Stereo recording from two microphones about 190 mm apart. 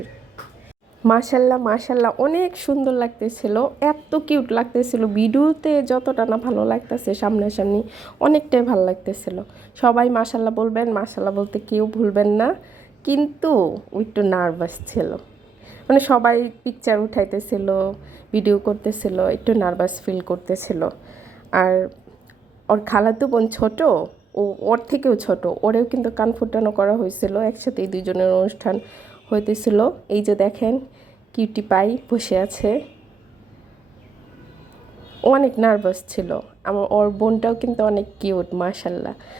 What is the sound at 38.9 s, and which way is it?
Speech, 15° left (ahead or behind).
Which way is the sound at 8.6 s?
15° left (ahead or behind).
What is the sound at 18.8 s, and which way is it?
A woman's voice, 10° right (ahead or behind).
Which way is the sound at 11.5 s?
10° right (ahead or behind).